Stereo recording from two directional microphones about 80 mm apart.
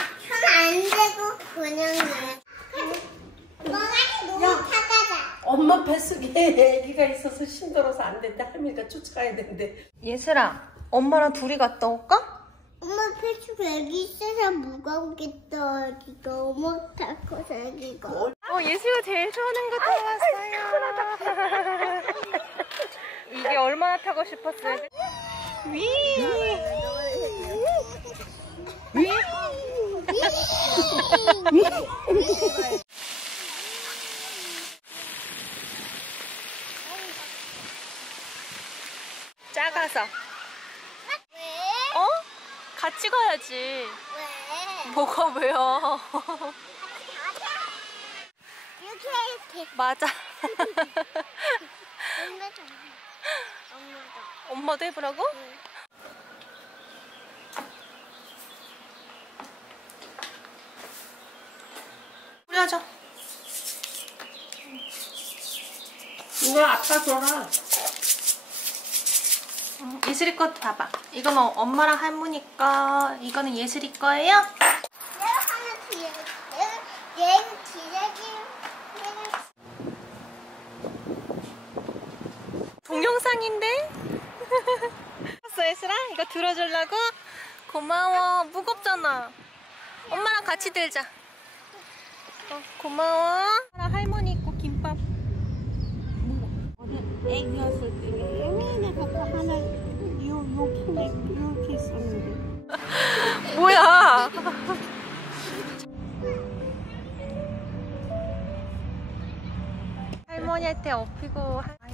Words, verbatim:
손 안 대고 그냥 해. 멍아리 타가자. 엄마 뱃속에 애기가 있어서 힘들어서 안 된대. 할머니가 쫓아가야 되는데. 예슬아, 엄마랑 둘이 갔다 올까? 엄마 뱃속에 애기 있어서 무겁겠다. 너무 탈 거서 애기가. 어, 예슬이가 제일 좋아하는 거 타왔어요. 이게 얼마나 타고 싶었어요? 위! 위! 위! 작아서. 왜? 어? 같이 가야지. 왜? 뭐가 왜요? 이렇게 이렇게. 맞아. 엄마도. 엄마도. 엄마도 해보라고? 응. 우리 하자. 이거 아빠 줘라. 음, 예슬이 것도 봐봐. 이거는 엄마랑 할머니 거, 이거는 예슬이 거예요? 내가 하나 뒤에, 내가 얘는 뒤에지. 동영상인데? 알았어, 예슬아? 이거 들어주려고? 고마워. 무겁잖아. 엄마랑 같이 들자. 어, 고마워. 할머니 있고 김밥. 애기였을 때 예민해 갖고 하나 요 요킹에 이렇게 있었는데. 뭐야? 할머니한테 업히고.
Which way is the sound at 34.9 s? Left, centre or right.
Left.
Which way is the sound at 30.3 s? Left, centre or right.
Left.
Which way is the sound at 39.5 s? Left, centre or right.
Centre.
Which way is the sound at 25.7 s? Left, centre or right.
Centre.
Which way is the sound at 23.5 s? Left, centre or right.
Left.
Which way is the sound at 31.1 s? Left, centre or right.
Centre.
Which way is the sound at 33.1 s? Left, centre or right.
Centre.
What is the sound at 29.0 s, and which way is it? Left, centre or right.
A child's voice, centre.